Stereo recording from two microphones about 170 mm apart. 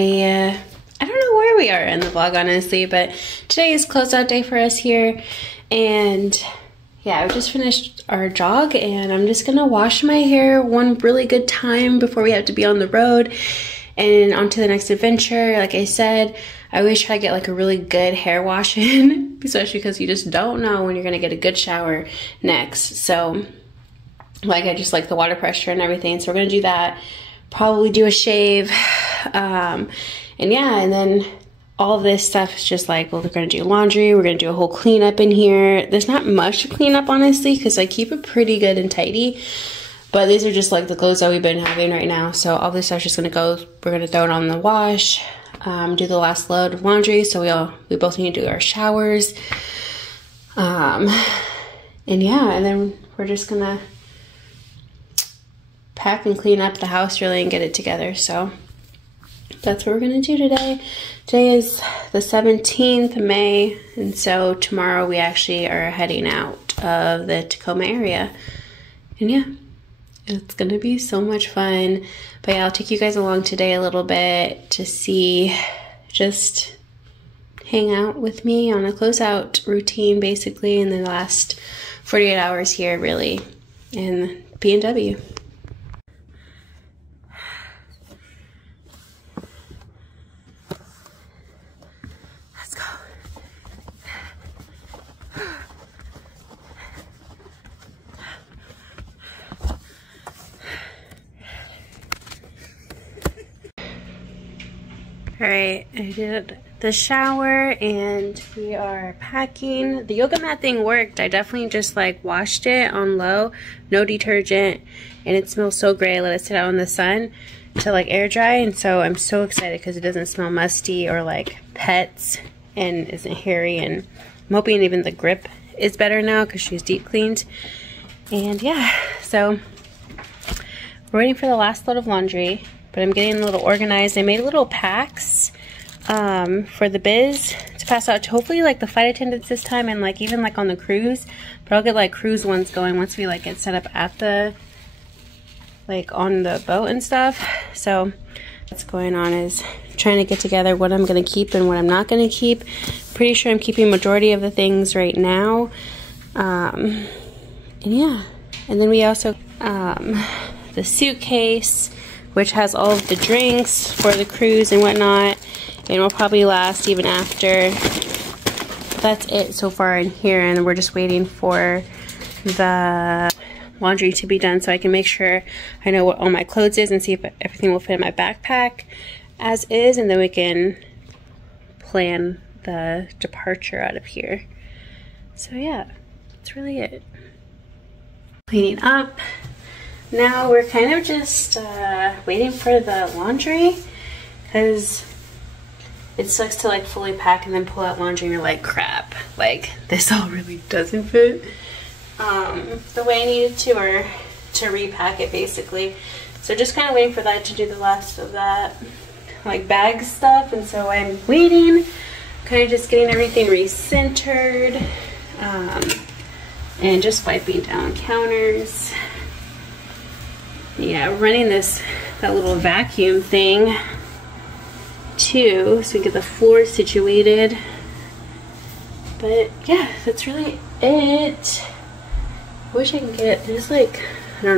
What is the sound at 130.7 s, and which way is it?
A woman's voice, 10° left (ahead or behind).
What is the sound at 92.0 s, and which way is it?
Whispering, 15° right (ahead or behind).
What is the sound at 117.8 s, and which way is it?
A woman's voice, 5° left (ahead or behind).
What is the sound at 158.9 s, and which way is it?
A woman's voice, 10° left (ahead or behind).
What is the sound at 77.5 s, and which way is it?
Speech, 20° left (ahead or behind).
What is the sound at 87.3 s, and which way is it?
Gasp, 10° right (ahead or behind).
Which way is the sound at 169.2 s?
20° left (ahead or behind).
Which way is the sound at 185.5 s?
10° left (ahead or behind).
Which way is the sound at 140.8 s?
10° left (ahead or behind).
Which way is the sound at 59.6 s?
30° left (ahead or behind).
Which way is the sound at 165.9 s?
25° left (ahead or behind).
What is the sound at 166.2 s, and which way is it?
Speech, 10° left (ahead or behind).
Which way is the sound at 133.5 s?
25° left (ahead or behind).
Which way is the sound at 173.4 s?
15° left (ahead or behind).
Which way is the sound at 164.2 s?
20° left (ahead or behind).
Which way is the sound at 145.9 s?
5° left (ahead or behind).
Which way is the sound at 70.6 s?
15° left (ahead or behind).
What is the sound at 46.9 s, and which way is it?
Speech, 25° left (ahead or behind).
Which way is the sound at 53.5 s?
20° left (ahead or behind).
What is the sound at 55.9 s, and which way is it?
Speech, 30° left (ahead or behind).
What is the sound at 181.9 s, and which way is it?
Speech, 5° left (ahead or behind).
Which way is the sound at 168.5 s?
15° left (ahead or behind).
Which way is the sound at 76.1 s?
30° left (ahead or behind).